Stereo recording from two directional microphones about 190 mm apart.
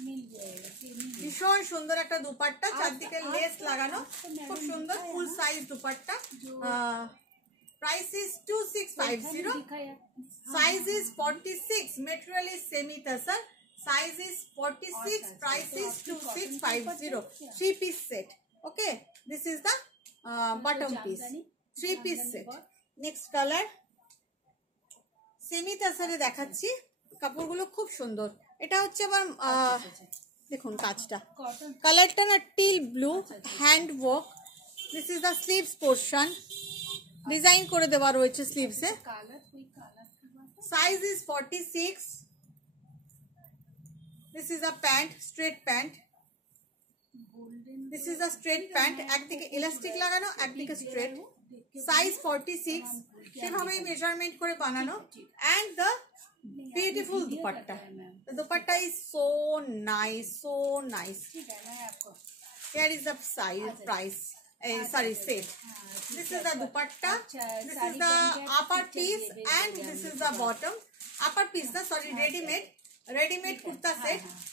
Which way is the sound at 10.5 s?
15° left (ahead or behind).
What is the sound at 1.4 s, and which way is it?
A woman's voice, 15° left (ahead or behind).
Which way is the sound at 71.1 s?
15° left (ahead or behind).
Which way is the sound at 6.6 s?
15° left (ahead or behind).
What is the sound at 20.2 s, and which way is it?
A woman's voice, 15° left (ahead or behind).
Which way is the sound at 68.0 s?
15° left (ahead or behind).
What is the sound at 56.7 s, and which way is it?
A woman's voice, 15° left (ahead or behind).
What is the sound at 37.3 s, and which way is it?
A woman's voice, 25° left (ahead or behind).